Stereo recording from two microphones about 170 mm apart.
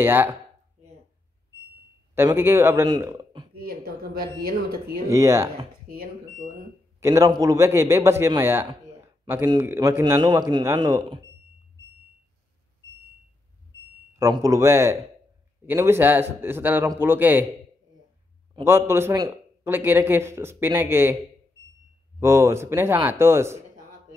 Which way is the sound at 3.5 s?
65° right (ahead or behind).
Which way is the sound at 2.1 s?
15° right (ahead or behind).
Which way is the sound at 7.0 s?
15° right (ahead or behind).